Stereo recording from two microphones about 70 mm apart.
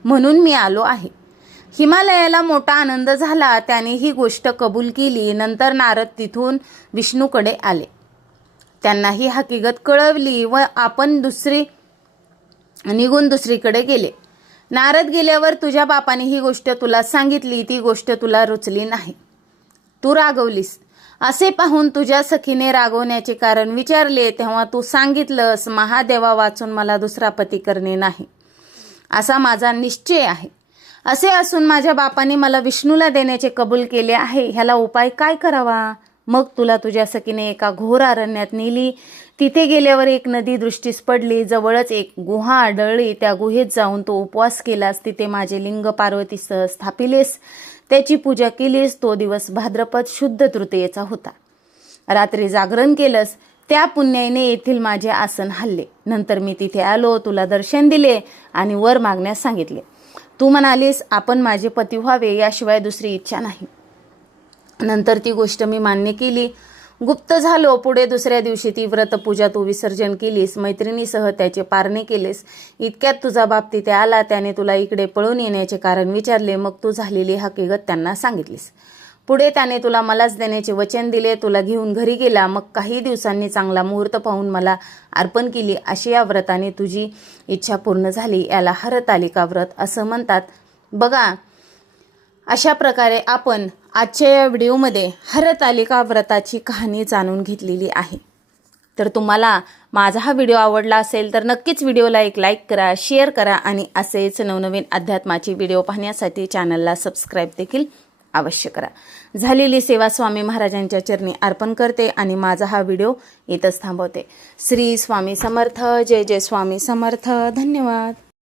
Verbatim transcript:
म्हणून मी आलो आहे. हिमालयाला मोठा आनंद झाला. त्याने ही गोष्ट कबूल केली. नंतर नारद तिथून विष्णूकडे आले. त्यांना ही हकीकत कळवली व आपण दुसरी निघून दुसरीकडे गेले. नारद गेल्यावर तुझ्या बापाने ही गोष्ट तुला सांगितली. ती गोष्ट तुला रुचली नाही. तू रागवलीस. असे पाहून तुझ्या सखीने रागवण्याचे कारण विचारले तेव्हा तू सांगितलंस, महादेवा वाचून मला दुसरा पती करणे नाही असा माझा निश्चय आहे. असे असून माझ्या बापाने मला विष्णूला देण्याचे कबूल केले आहे. ह्याला उपाय काय करावा? मग तुला तुझ्या सखीने एका घोर अरण्यात नेली. तिथे गेल्यावर एक नदी दृष्टीस पडली. जवळच एक गुहा आढळली. त्या गुहेत जाऊन तो उपवास केलास. तिथे माझे लिंग पार्वतीसह स्थापिलेस. त्याची पूजा केलीस. तो दिवस भाद्रपद शुद्ध तृतीयेचा होता. रात्री जागरण केलंस. त्या पुण्याईने येथील माझे आसन हल्ले. नंतर मी तिथे आलो. तुला दर्शन दिले आणि वर मागण्यास सांगितले. तू म्हणालीस आपण माझे पती व्हावे, याशिवाय दुसरी इच्छा नाही. नंतर ती गोष्ट मी मान्य केली. गुप्त झालो. पुढे दुसऱ्या दिवशी ती व्रतपूजा तू विसर्जन केलीस. मैत्रिणीसह त्याचे पारणे केलेस. इतक्यात तुझा बाप तिथे आला. त्याने तुला इकडे पळून येण्याचे कारण विचारले. मग तू झालेली हकीकत त्यांना सांगितलीस. पुढे त्याने तुला मलाच देण्याचे वचन दिले. तुला घेऊन घरी गेला. मग काही दिवसांनी चांगला मुहूर्त पाहून मला अर्पण केली. अशी या व्रताने तुझी इच्छा पूर्ण झाली. याला हरतालिका व्रत असं म्हणतात. बघा, अशा प्रकारे आपण आजच्या या व्हिडिओमध्ये हरतालिका व्रताची कहाणी जाणून घेतलेली आहे. तर तुम्हाला माझा हा व्हिडिओ आवडला असेल तर नक्कीच व्हिडिओला एक लाईक करा, शेअर करा आणि असेच नवनवीन अध्यात्माची व्हिडिओ पाहण्यासाठी चॅनलला सबस्क्राईब देखील अवश्य करा. झालेली सेवा स्वामी महाराजांच्या चरणी अर्पण करते आणि माझा हा व्हिडिओ इथंच थांबवते. श्री स्वामी समर्थ. जय जय स्वामी समर्थ. धन्यवाद.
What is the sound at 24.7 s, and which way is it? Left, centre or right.
A woman's voice, right.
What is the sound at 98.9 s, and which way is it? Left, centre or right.
A woman's voice, centre.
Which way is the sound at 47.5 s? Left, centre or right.
Right.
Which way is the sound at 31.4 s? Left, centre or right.
Right.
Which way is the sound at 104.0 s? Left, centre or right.
Right.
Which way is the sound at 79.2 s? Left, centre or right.
Right.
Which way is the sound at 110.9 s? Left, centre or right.
Right.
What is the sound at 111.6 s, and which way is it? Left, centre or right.
Speech, right.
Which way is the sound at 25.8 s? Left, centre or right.
Right.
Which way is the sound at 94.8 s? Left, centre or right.
Right.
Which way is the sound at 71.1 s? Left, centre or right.
Right.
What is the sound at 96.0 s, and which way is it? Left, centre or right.
A woman's voice, right.